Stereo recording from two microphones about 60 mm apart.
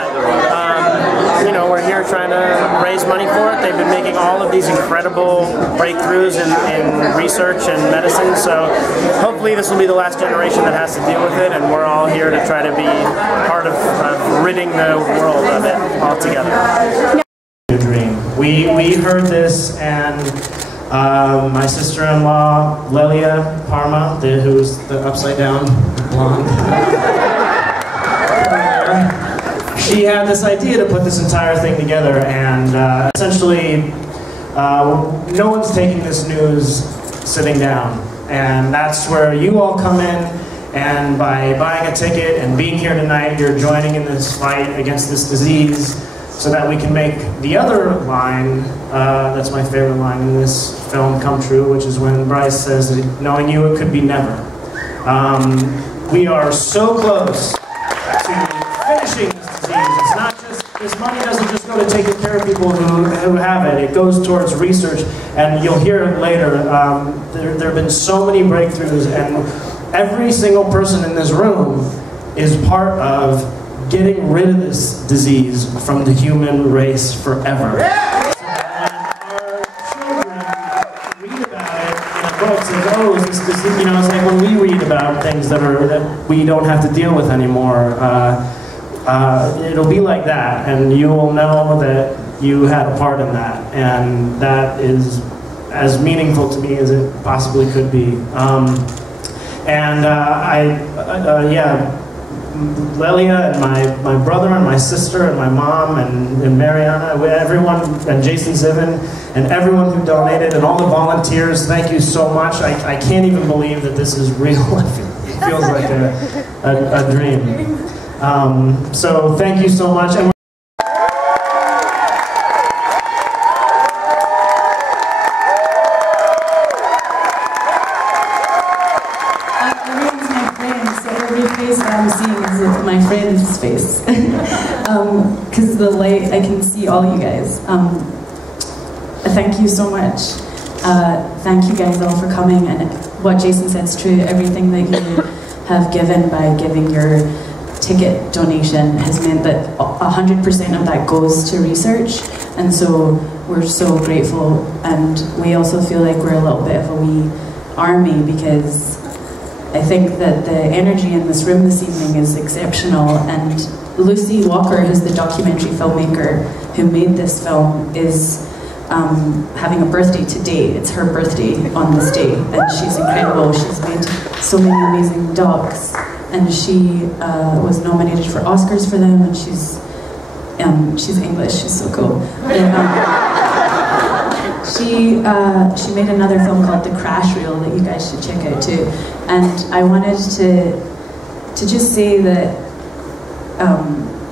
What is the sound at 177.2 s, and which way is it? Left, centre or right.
A woman's voice, centre.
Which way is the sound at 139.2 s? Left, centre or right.
Centre.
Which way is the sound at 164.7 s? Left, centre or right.
Centre.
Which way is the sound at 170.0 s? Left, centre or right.
Centre.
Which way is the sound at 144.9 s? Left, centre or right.
Centre.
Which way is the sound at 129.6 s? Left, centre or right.
Centre.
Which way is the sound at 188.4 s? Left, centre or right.
Centre.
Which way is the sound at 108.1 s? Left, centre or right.
Centre.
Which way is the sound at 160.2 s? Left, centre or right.
Centre.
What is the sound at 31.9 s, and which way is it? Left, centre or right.
Mantra, centre.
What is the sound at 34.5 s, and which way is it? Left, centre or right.
Speech, left.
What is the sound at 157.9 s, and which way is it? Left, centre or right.
A woman's voice, centre.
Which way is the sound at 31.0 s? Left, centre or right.
Centre.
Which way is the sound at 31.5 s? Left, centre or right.
Centre.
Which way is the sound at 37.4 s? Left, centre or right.
Centre.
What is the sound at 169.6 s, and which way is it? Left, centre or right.
A woman's voice, centre.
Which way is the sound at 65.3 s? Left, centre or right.
Centre.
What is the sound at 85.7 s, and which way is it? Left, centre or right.
A man's voice, centre.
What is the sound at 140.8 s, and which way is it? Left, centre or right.
A woman's voice, centre.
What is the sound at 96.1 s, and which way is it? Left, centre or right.
Speech, centre.